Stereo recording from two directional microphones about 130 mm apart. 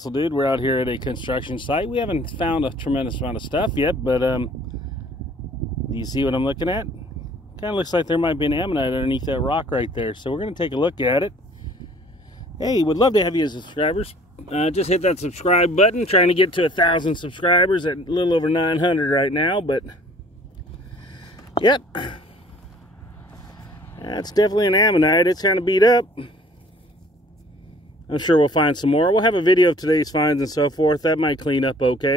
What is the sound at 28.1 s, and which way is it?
Speech, 35° left (ahead or behind).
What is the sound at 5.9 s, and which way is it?
Speech, 30° left (ahead or behind).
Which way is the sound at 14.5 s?
55° left (ahead or behind).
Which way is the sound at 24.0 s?
30° left (ahead or behind).